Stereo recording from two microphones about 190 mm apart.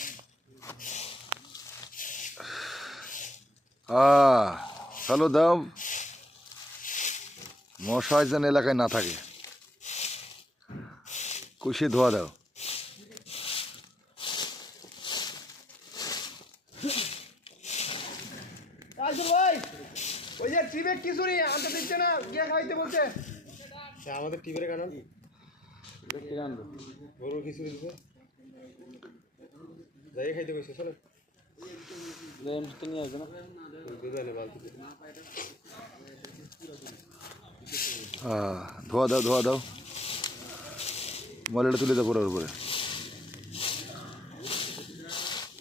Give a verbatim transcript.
আহ hello দাম, মশা যেন এলাকায় না থাকে, কুশি ধোয়া দাও। ওই যে টিভি কিছুরি আনতে দিচ্ছে না, গিয়ে খাইতে বলছে। আমাদের টিভির কারণ গরু খিচুড়ি দিচ্ছে, যাই খাইতে বলছে। চলো নিয়ে আসবে না, ধোয়া দাও ধোয়া দাও, ময়লাটা তুলে দাও পুরোর উপরে।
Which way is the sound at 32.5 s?
30° left (ahead or behind).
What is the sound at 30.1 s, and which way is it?
Speech, 45° left (ahead or behind).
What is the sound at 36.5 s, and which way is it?
Speech, 50° left (ahead or behind).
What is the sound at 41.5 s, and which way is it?
Speech, centre (ahead or behind).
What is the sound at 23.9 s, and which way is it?
Speech, 45° left (ahead or behind).